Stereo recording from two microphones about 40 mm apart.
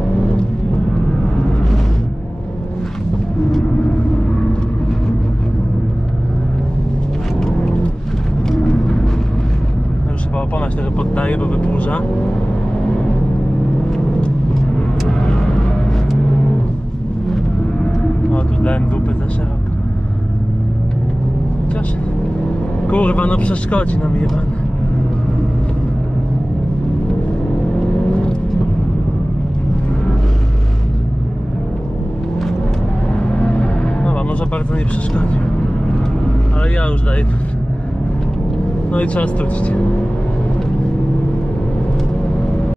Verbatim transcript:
No już chyba opona się trochę poddaje, bo wyburza. O, tu dałem dupę za szeroko. Chociaż... Kurwa, no przeszkodzi nam jebane. No, może bardzo nie przeszkodził. Ale ja już daję. No i trzeba studzić.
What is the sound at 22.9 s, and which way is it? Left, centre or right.
Speech, left.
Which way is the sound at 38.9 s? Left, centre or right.
Left.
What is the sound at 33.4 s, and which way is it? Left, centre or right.
Music, left.